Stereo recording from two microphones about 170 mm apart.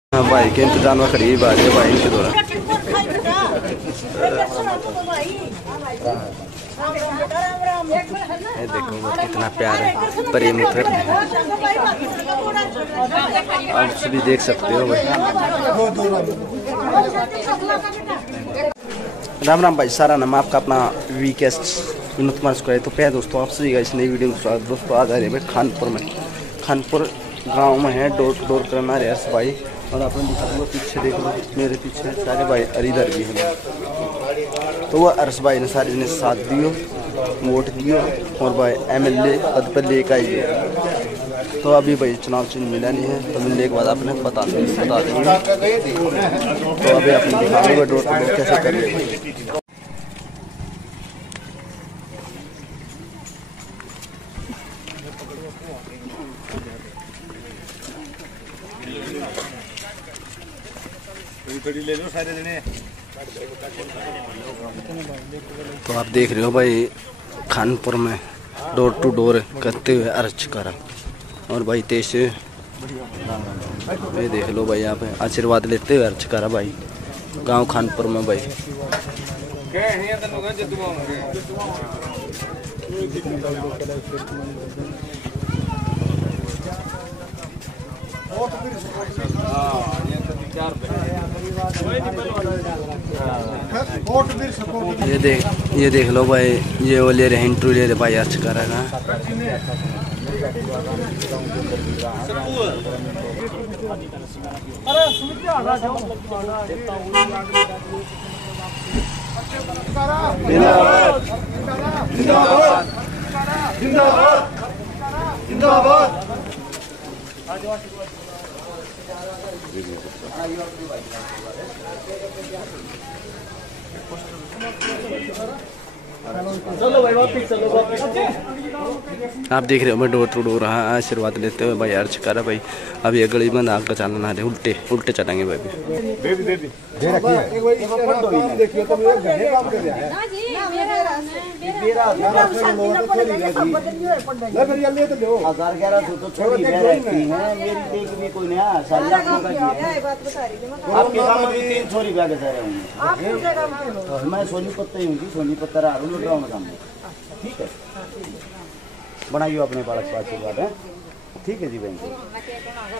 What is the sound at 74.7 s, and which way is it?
A man's voice, centre (ahead or behind).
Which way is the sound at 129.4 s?
5° right (ahead or behind).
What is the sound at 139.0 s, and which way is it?
Speech, 35° right (ahead or behind).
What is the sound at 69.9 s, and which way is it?
Speech, centre (ahead or behind).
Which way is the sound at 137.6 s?
60° right (ahead or behind).